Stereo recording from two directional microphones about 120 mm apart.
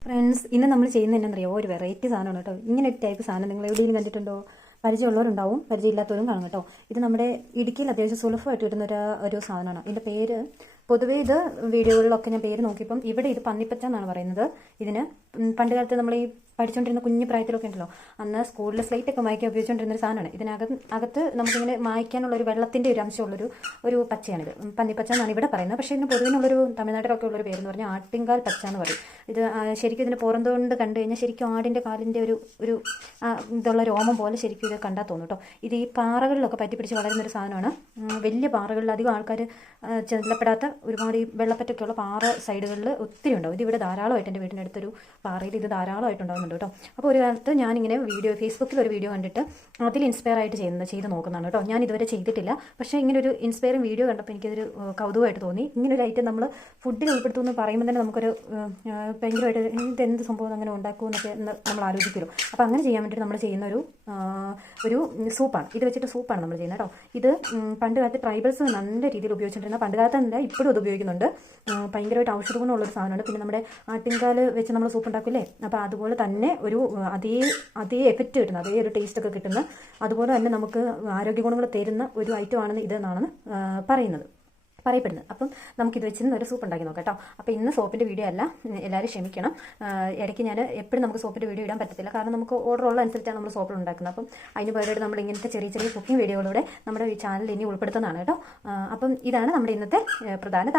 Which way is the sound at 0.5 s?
15° right (ahead or behind).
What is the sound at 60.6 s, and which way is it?
Speech, 20° right (ahead or behind).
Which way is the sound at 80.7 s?
15° right (ahead or behind).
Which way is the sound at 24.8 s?
10° right (ahead or behind).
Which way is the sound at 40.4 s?
5° right (ahead or behind).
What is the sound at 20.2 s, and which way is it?
A woman's voice, 5° right (ahead or behind).